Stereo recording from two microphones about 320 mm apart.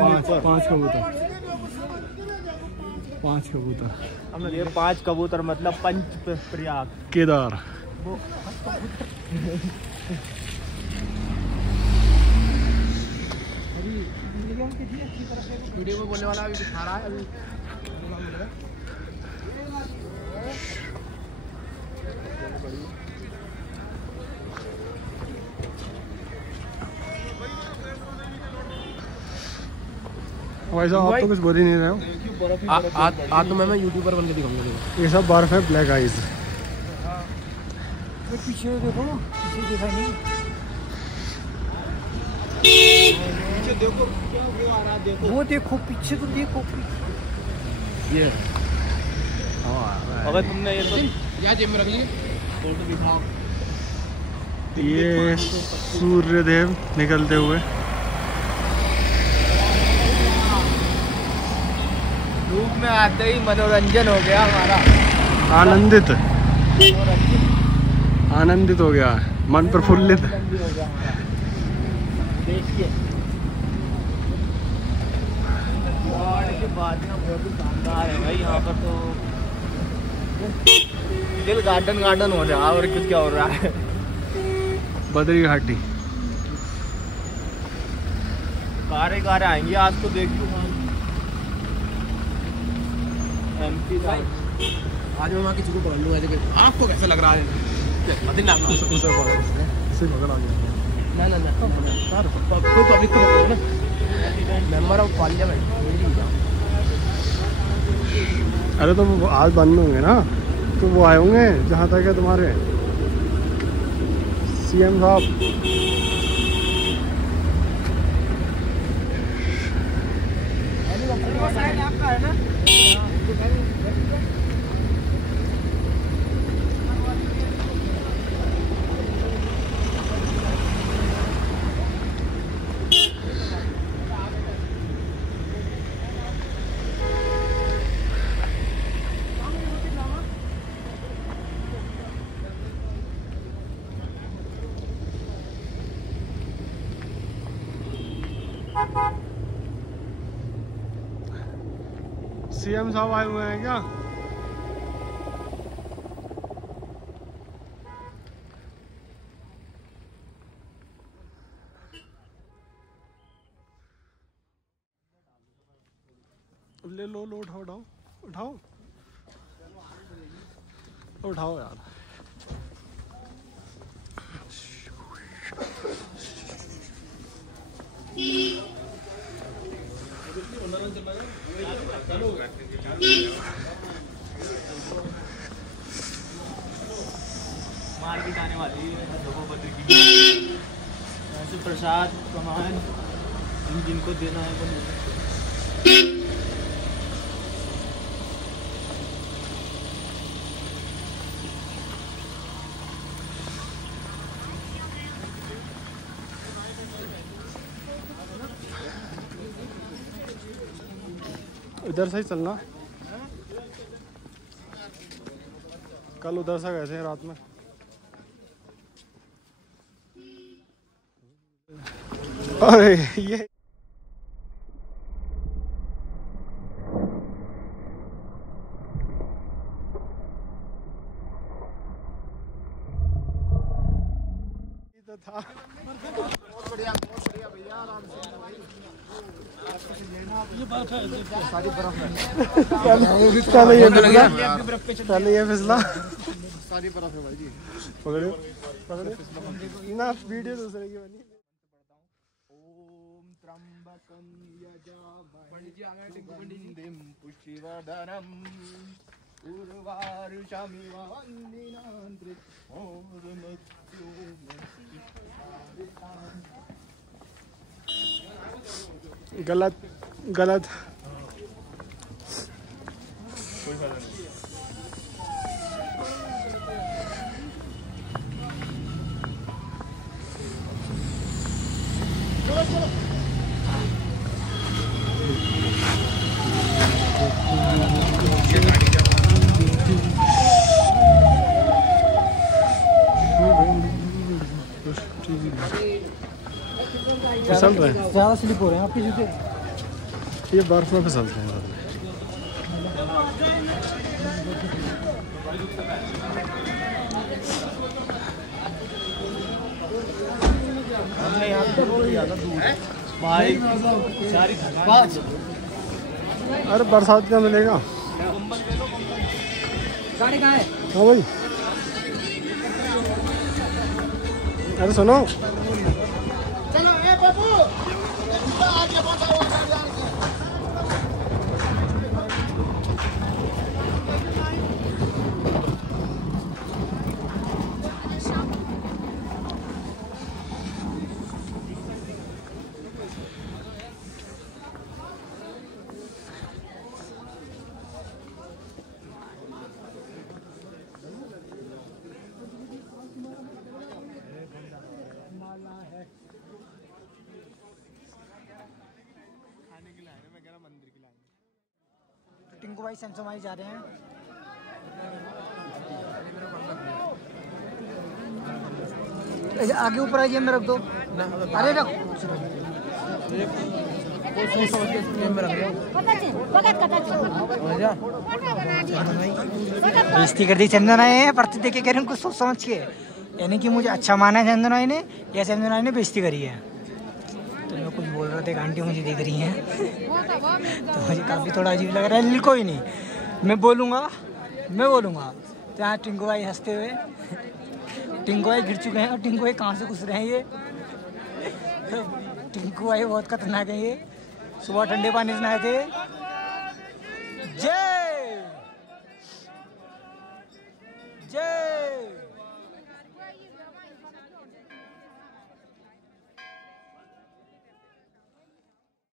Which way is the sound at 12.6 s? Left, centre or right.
Left.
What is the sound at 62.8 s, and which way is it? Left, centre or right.
Speech, centre.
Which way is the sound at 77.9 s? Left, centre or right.
Centre.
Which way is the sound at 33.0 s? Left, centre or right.
Centre.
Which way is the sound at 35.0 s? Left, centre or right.
Centre.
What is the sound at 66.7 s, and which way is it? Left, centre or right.
Speech, left.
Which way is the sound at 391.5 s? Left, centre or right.
Centre.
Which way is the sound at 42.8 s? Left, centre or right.
Left.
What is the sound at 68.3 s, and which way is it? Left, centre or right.
Speech, centre.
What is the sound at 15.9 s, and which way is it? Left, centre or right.
A man's voice, centre.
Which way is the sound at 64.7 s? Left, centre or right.
Left.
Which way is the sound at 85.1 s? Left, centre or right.
Centre.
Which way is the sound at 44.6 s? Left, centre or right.
Right.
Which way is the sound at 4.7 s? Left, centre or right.
Centre.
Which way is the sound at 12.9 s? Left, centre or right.
Centre.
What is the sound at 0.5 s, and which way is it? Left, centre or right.
Speech, right.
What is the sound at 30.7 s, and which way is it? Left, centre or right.
Speech, centre.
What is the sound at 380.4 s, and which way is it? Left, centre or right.
Speech, centre.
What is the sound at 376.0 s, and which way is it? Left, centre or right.
Speech, right.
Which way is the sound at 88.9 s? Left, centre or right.
Centre.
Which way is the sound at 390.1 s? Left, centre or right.
Right.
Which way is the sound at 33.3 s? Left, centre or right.
Centre.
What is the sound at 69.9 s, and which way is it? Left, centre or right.
Speech, centre.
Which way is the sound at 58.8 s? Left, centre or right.
Left.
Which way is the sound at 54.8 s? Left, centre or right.
Centre.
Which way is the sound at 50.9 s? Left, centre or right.
Centre.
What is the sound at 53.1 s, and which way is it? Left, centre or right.
Speech, right.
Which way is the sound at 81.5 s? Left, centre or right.
Centre.